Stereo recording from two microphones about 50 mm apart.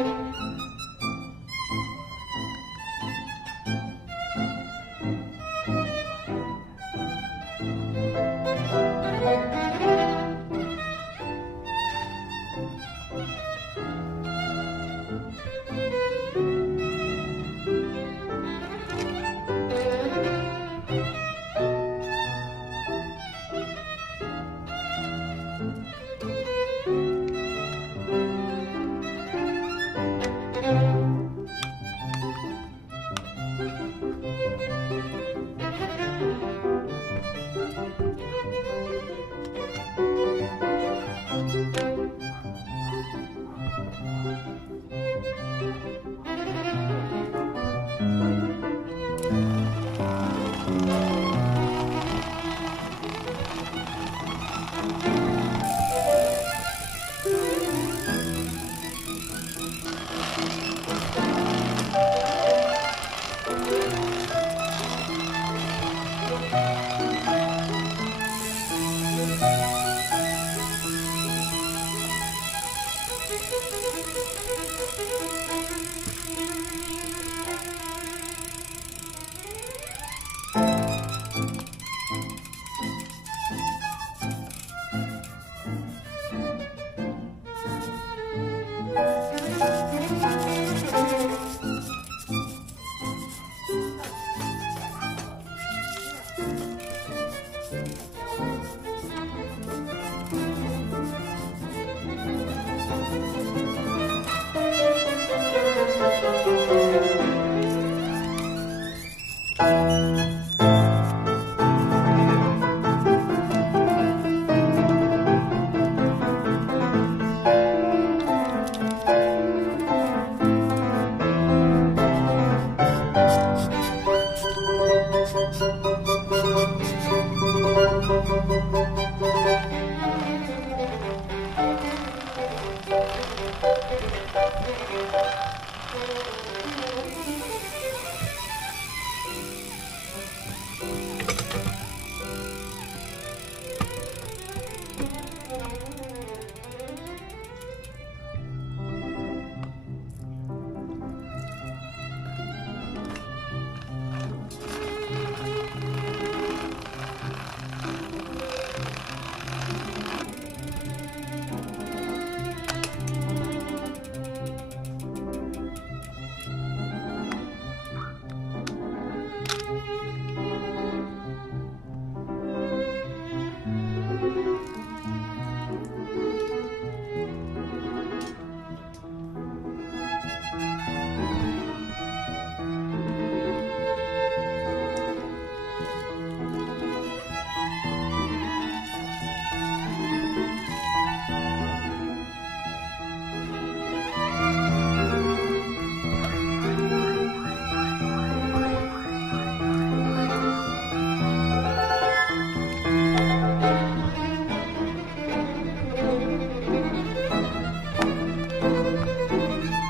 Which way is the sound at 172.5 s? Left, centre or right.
Left.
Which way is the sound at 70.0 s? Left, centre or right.
Centre.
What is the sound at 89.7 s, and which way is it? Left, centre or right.
Music, centre.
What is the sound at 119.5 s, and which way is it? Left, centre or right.
Music, right.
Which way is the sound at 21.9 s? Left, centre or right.
Left.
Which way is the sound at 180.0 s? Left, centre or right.
Left.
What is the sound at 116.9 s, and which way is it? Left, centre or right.
Music, right.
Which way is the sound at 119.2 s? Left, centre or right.
Right.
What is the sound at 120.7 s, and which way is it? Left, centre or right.
Music, right.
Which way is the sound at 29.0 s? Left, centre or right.
Left.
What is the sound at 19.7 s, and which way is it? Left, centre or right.
Violin, left.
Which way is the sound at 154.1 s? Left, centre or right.
Centre.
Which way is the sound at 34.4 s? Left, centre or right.
Left.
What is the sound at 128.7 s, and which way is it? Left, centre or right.
Music, left.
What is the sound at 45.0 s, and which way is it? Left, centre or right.
Music, left.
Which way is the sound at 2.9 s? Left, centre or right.
Left.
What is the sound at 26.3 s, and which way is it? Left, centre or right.
Music, left.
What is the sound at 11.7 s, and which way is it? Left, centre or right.
Music, left.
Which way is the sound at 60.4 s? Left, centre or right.
Centre.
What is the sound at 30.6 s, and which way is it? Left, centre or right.
Music, left.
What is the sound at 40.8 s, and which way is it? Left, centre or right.
Violin, left.